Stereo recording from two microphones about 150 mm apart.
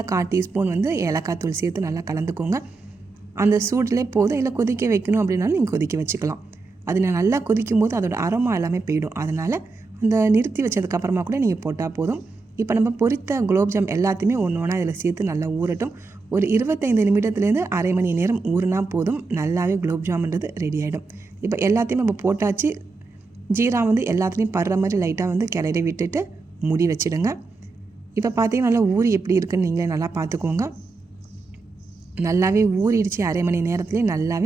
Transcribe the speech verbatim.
கால் teaspoon வந்து ஏலக்காய் தூள் சேர்த்து நல்லா கலந்துக்கோங்க. அந்த சூட்லேயே போதும். இல்லை கொதிக்க வைக்கணும் அப்படின்னாலும் நீங்கள் கொதிக்க வச்சுக்கலாம். அது நல்லா கொதிக்கும் போது அதோட அரோமா எல்லாமே போயிடும். அதனால் அந்த நிறுத்தி வச்சதுக்கப்புறமா கூட நீங்கள் போட்டால் போதும். இப்போ நம்ம பொரித்த குலோப்ஜாம் எல்லாத்தையுமே ஒன்று ஒன்றா இதில் சேர்த்து நல்லா ஊறட்டும். ஒரு இருபத்தைந்து நிமிடத்துலேருந்து அரை மணி நேரம் ஊறினா போதும். நல்லாவே குலோப்ஜாம்ன்றது ரெடி ஆகிடும். இப்போ எல்லாத்தையும் நம்ம போட்டாச்சு. ஜீரா வந்து எல்லாத்துலேயும் படுற மாதிரி லைட்டாக வந்து கிளறி விட்டுட்டு மூடி வச்சுடுங்க. இப்போ பார்த்தீங்கன்னா நல்லா ஊறி எப்படி இருக்குன்னு நீங்களே நல்லா பார்த்துக்கோங்க. நல்லாவே ஊறிடுச்சு. அரை மணி நேரத்துலேயே நல்லாவே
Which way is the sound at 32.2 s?
20° right (ahead or behind).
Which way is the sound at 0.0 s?
20° right (ahead or behind).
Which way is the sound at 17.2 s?
15° right (ahead or behind).